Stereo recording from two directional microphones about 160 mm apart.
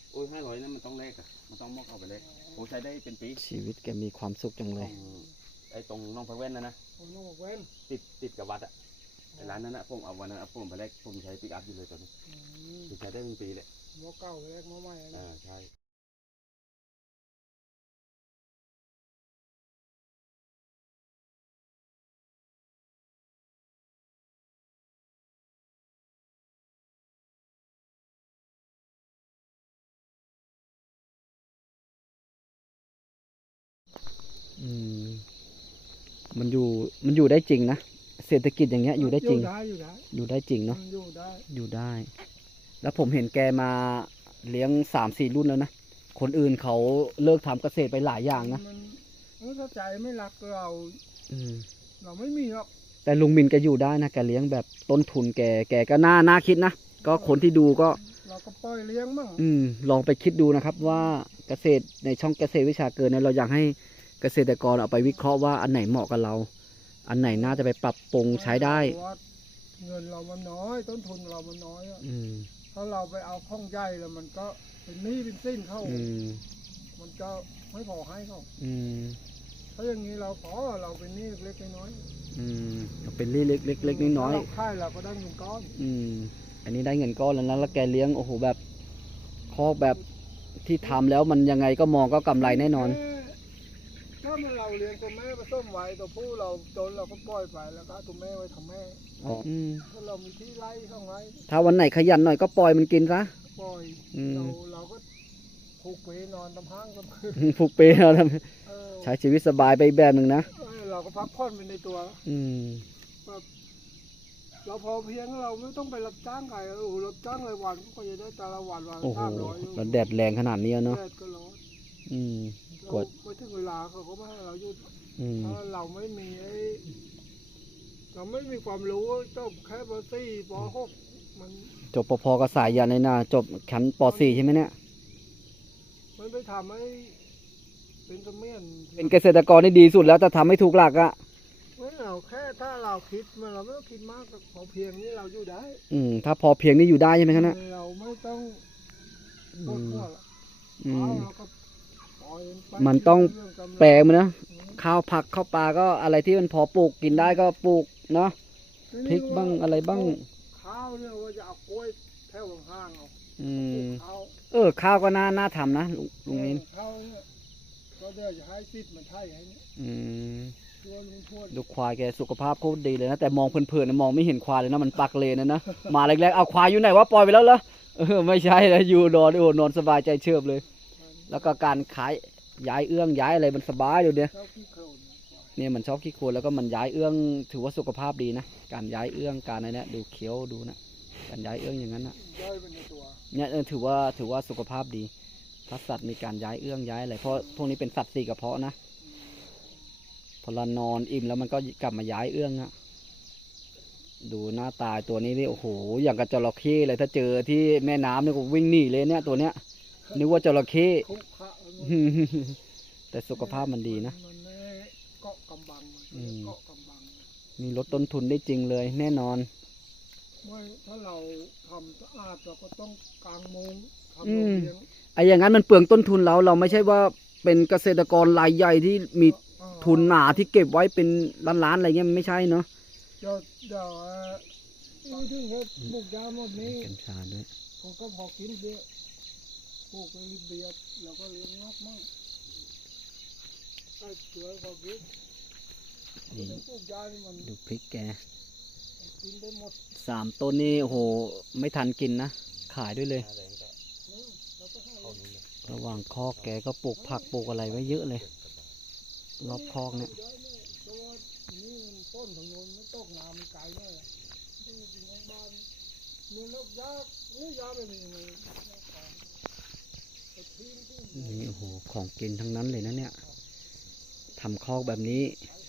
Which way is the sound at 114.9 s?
15° left (ahead or behind).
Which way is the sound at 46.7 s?
30° left (ahead or behind).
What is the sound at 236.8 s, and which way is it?
Speech, centre (ahead or behind).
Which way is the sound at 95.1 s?
50° left (ahead or behind).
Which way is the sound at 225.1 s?
25° left (ahead or behind).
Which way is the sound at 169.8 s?
5° left (ahead or behind).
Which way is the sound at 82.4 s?
10° left (ahead or behind).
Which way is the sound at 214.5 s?
30° left (ahead or behind).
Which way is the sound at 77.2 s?
5° left (ahead or behind).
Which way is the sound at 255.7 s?
Centre (ahead or behind).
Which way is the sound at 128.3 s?
20° left (ahead or behind).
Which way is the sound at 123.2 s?
15° left (ahead or behind).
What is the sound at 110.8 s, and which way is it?
Speech, 5° left (ahead or behind).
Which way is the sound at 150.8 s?
10° left (ahead or behind).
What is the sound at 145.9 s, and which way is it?
Speech, 5° left (ahead or behind).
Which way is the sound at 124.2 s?
25° left (ahead or behind).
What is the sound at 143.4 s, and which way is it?
Speech, 10° left (ahead or behind).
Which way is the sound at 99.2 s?
10° left (ahead or behind).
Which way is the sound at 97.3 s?
Centre (ahead or behind).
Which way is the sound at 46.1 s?
10° left (ahead or behind).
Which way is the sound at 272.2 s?
Centre (ahead or behind).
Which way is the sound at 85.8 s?
20° left (ahead or behind).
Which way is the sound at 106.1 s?
5° left (ahead or behind).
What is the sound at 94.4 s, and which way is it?
Speech, 90° left.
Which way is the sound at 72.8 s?
15° left (ahead or behind).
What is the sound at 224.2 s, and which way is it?
Speech, 15° left (ahead or behind).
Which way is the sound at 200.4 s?
Centre (ahead or behind).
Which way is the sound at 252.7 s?
Centre (ahead or behind).